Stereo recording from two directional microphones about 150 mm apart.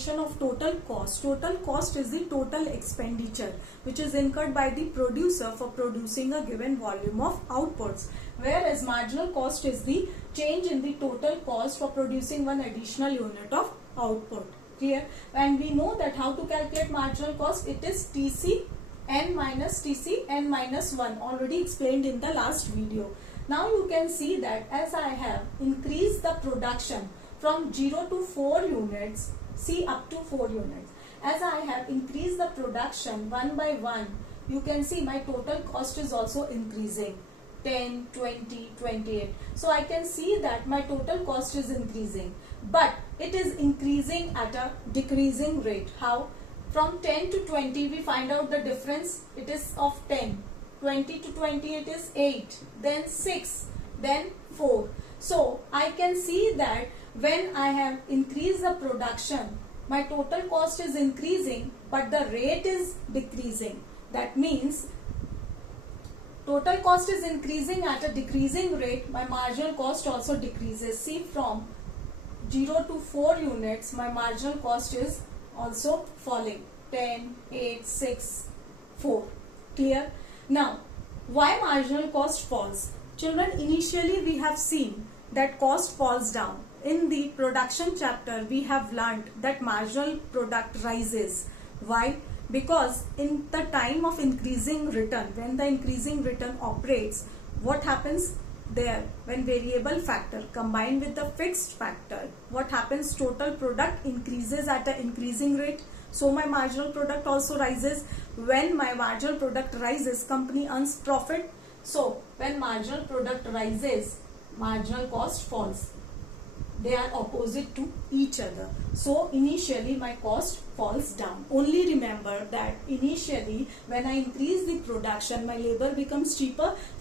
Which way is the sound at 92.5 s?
15° left (ahead or behind).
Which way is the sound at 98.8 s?
20° left (ahead or behind).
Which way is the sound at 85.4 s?
15° left (ahead or behind).